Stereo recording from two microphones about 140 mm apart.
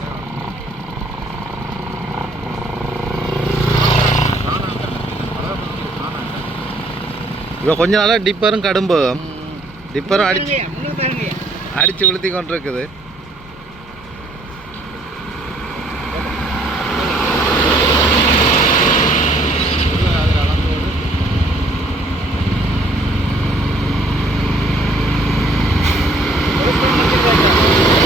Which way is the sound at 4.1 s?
55° left (ahead or behind).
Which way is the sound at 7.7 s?
5° left (ahead or behind).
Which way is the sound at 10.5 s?
50° right (ahead or behind).